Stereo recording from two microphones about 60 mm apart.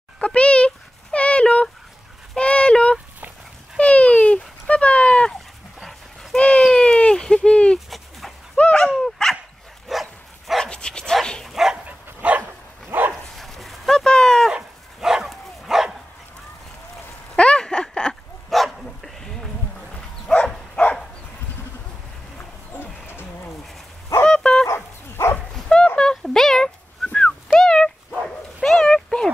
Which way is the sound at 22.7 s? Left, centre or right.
Left.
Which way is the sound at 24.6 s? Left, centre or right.
Left.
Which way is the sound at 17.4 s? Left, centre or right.
Centre.